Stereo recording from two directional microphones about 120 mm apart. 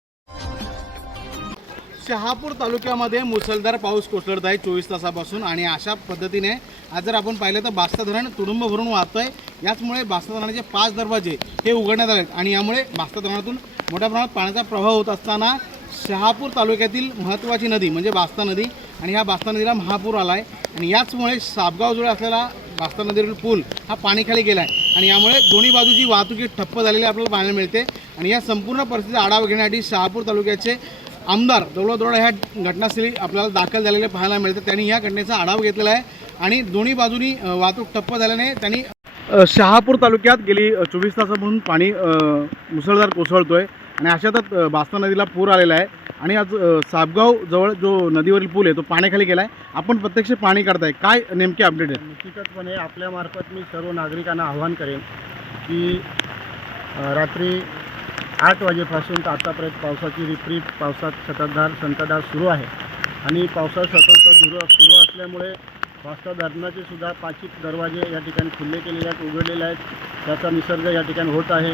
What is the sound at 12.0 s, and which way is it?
Speech, 50° right (ahead or behind).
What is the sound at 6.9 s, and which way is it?
Speech, 10° right (ahead or behind).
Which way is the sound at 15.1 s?
15° right (ahead or behind).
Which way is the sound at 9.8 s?
15° right (ahead or behind).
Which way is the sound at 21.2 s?
45° right (ahead or behind).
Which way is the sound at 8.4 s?
5° right (ahead or behind).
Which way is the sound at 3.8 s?
55° right (ahead or behind).